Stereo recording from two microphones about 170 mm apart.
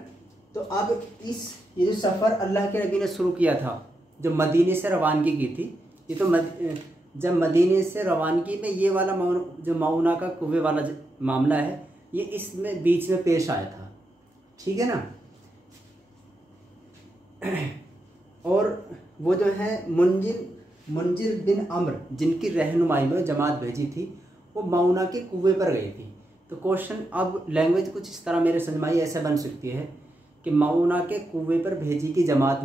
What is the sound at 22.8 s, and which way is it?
Speech, 15° right (ahead or behind).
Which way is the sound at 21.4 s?
Centre (ahead or behind).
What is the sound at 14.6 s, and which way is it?
Speech, 20° right (ahead or behind).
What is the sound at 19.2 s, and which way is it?
Speech, 5° left (ahead or behind).